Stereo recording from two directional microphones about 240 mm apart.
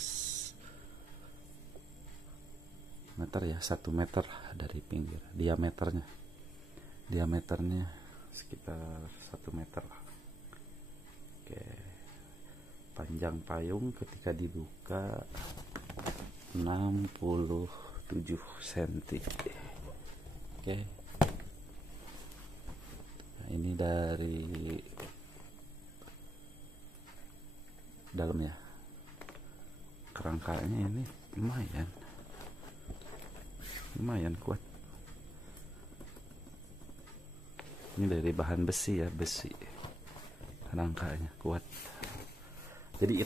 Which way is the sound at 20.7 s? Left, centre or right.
Centre.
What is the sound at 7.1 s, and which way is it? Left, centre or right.
Speech, centre.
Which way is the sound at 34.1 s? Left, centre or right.
Centre.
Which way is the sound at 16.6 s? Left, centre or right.
Right.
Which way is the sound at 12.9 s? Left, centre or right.
Centre.